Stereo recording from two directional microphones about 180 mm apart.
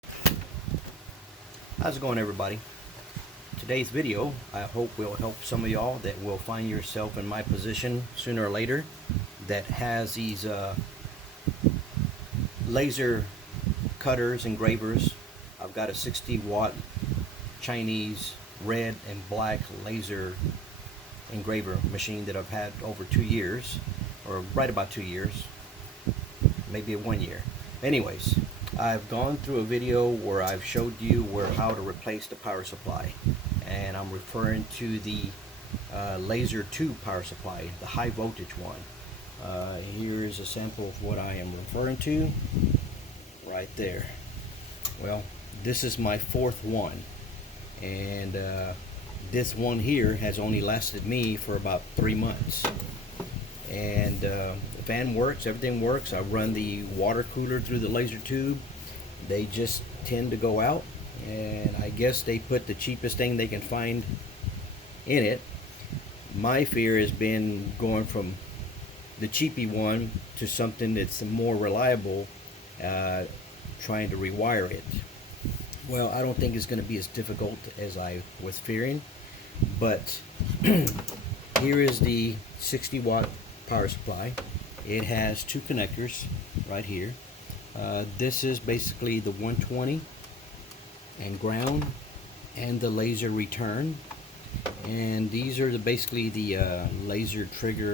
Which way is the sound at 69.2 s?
50° left (ahead or behind).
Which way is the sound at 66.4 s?
50° left (ahead or behind).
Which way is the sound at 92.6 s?
50° left (ahead or behind).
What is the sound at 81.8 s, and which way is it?
Speech, 55° left (ahead or behind).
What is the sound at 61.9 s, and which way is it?
Speech, 50° left (ahead or behind).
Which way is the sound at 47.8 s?
50° left (ahead or behind).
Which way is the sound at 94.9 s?
50° left (ahead or behind).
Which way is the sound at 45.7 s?
50° left (ahead or behind).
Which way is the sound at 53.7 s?
50° left (ahead or behind).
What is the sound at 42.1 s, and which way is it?
Speech, 60° left (ahead or behind).